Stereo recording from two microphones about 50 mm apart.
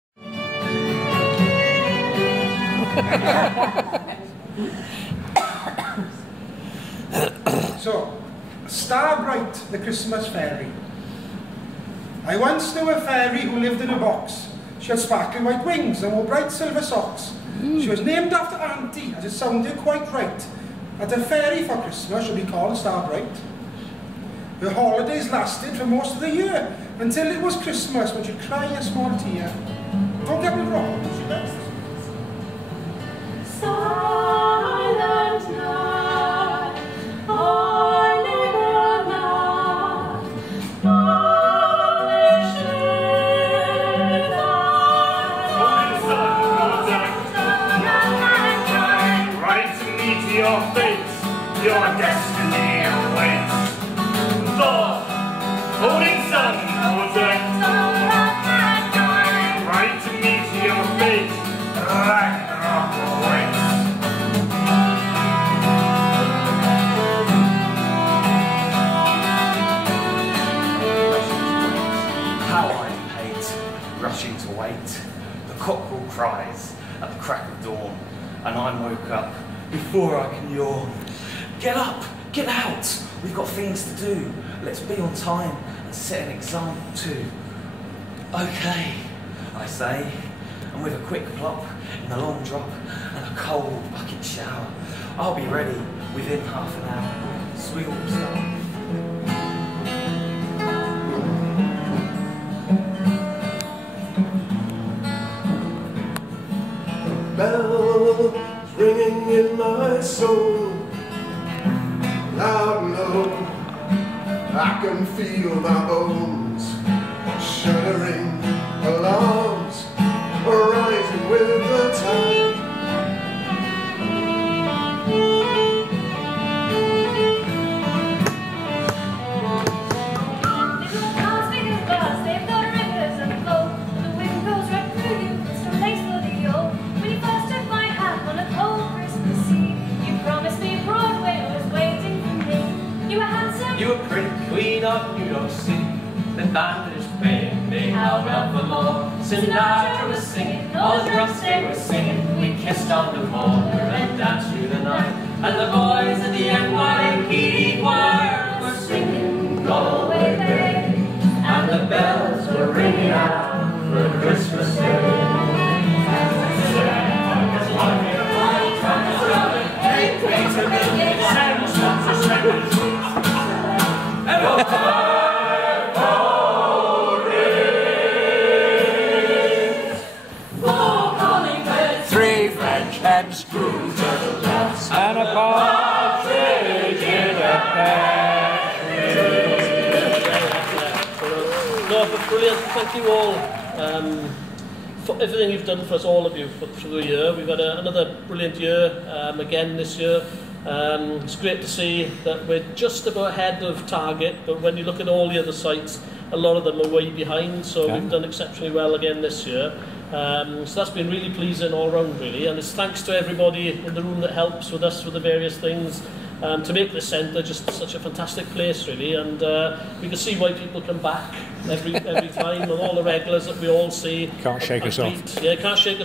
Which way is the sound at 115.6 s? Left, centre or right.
Centre.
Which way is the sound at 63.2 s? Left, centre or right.
Centre.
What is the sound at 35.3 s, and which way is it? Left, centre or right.
Choir, centre.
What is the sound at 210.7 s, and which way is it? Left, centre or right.
A man's voice, centre.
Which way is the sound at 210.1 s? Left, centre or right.
Centre.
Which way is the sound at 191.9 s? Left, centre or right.
Centre.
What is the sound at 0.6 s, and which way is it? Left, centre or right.
Music, centre.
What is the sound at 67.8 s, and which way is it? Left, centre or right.
Music, centre.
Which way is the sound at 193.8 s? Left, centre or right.
Centre.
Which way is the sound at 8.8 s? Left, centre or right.
Centre.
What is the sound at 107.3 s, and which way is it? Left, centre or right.
Music, centre.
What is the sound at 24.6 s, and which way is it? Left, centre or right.
A man's voice, centre.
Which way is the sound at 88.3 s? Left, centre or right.
Centre.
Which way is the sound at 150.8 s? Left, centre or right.
Centre.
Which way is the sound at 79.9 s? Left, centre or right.
Centre.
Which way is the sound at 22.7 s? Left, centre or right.
Centre.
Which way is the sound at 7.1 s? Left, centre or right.
Centre.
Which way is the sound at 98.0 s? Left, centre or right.
Centre.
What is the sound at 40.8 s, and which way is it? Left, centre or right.
Music, centre.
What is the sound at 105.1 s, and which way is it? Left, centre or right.
Music, centre.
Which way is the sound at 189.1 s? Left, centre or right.
Centre.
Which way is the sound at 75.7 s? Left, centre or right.
Centre.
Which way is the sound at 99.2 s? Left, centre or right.
Centre.